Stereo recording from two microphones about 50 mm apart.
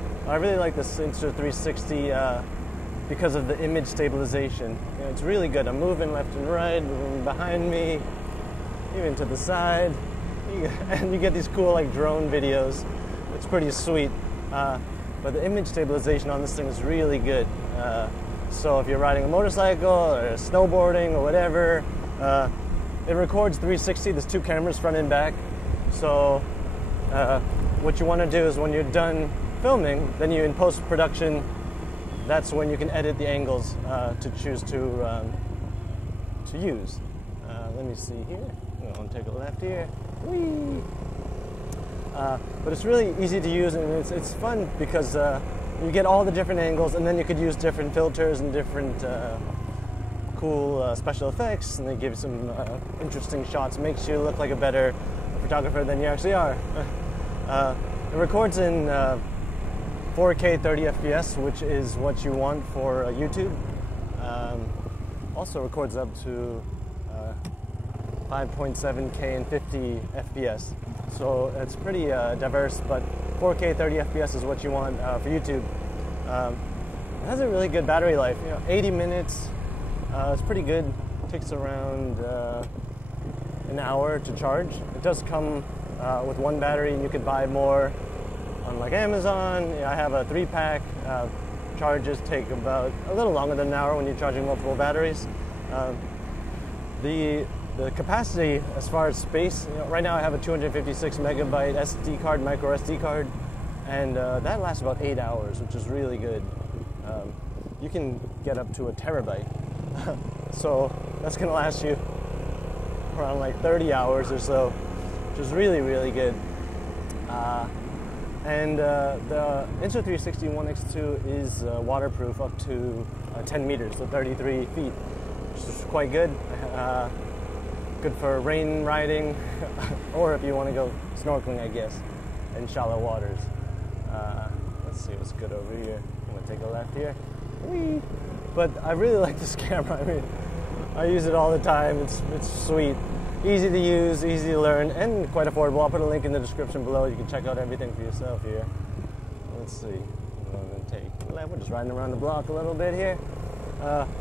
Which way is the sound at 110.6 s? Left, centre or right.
Left.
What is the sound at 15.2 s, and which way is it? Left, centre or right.
Speech, left.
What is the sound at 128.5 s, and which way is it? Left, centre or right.
Speech, left.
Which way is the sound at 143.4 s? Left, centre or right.
Left.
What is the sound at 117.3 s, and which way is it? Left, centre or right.
Speech, centre.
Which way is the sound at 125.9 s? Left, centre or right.
Left.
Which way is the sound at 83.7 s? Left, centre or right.
Left.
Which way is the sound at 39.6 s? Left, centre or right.
Left.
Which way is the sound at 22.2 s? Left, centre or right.
Centre.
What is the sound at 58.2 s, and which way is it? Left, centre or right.
Speech, left.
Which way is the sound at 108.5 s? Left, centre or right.
Left.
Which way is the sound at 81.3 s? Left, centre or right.
Centre.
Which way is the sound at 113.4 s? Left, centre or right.
Centre.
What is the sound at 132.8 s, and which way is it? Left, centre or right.
Speech, left.